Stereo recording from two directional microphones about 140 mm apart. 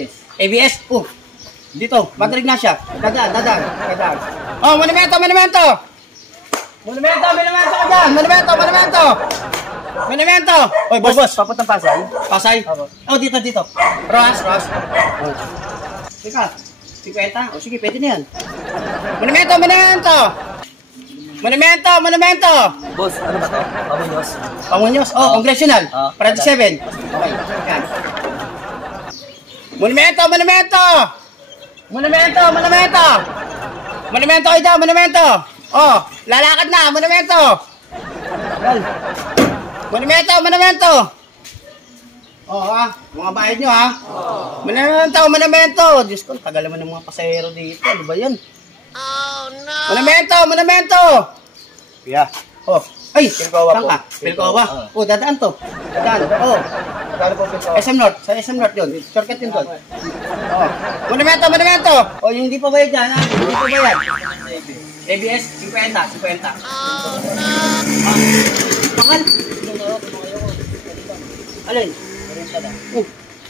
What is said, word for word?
A B S. Oh. Dito, battery na siya. Dadaan, dadaan, dadaan. Oh, monumento, monumento. Monumento, monumento ka dyan. Monumento, monumento. Monumento. Oy, boss, boss, papuntang Pasay. Pasay? Oh, dito, dito. Ross, Ross. Oh. Teka, fifty. Oh, sige, pwede na yan. Monumento, monumento. Monumento, monumento. Boss, ano ba to? Pamunyos. Pamunyos? Oh, congressional. forty-seven. Okay, yan. Monumento, monumento. Monumento, monumento. Monumento kayo dyan, monumento. Oh, lalakad na, monumento. Monumento, monumento. Oh, ha, mga bayad nyo, ha. Monumento, monumento. Diyos ko, tagal naman ng mga pasahero dito. Ano ba yan? Oh, no. Monumento, monumento. Yeah. Oh, ay, Pilcoa po. Pilcoa. Oh, dadaan to. Dadaan. Oh. Dadaan po Pilcoa. S M North, sa S M North yun. Shortcut yun doon. Oh. Monumento, monumento. Oh, yung hindi pa bayad dyan, ha? Hindi pa bayad. A B S, fifty, fifty. Oh, no. Bakal? Alin? Oh.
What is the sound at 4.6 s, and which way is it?
Speech, 25° right (ahead or behind).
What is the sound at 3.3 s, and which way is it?
Speech, centre (ahead or behind).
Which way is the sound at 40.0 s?
20° right (ahead or behind).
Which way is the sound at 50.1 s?
25° right (ahead or behind).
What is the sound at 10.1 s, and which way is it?
Speech, 25° right (ahead or behind).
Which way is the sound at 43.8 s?
Centre (ahead or behind).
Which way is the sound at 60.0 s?
Centre (ahead or behind).